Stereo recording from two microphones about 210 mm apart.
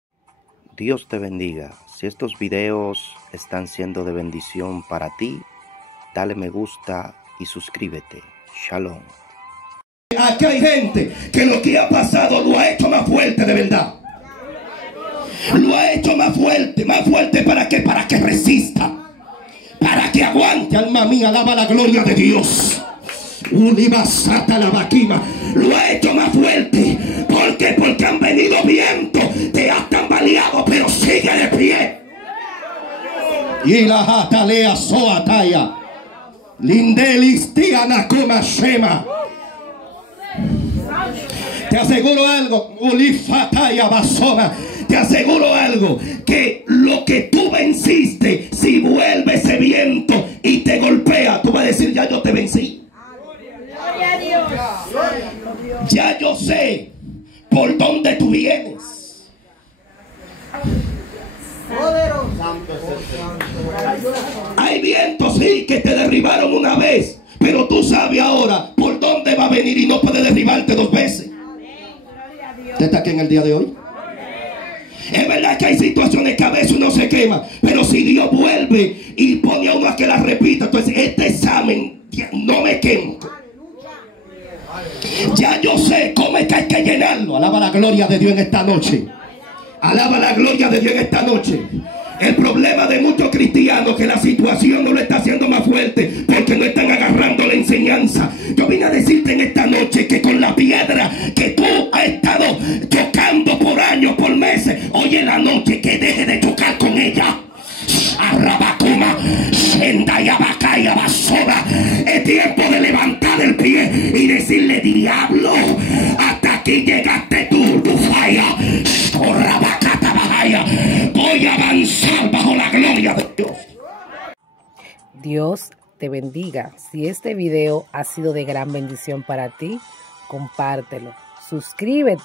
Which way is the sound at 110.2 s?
40° left (ahead or behind).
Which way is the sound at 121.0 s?
65° left (ahead or behind).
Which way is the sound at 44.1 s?
45° left (ahead or behind).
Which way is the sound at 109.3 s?
75° left (ahead or behind).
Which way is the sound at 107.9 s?
45° left (ahead or behind).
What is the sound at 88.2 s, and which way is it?
A man's voice, 40° left (ahead or behind).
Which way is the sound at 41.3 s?
50° left (ahead or behind).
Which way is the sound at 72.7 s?
40° left (ahead or behind).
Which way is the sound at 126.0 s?
5° right (ahead or behind).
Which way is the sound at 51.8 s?
50° left (ahead or behind).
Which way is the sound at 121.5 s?
65° left (ahead or behind).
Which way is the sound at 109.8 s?
40° left (ahead or behind).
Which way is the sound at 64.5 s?
50° left (ahead or behind).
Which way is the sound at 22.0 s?
45° left (ahead or behind).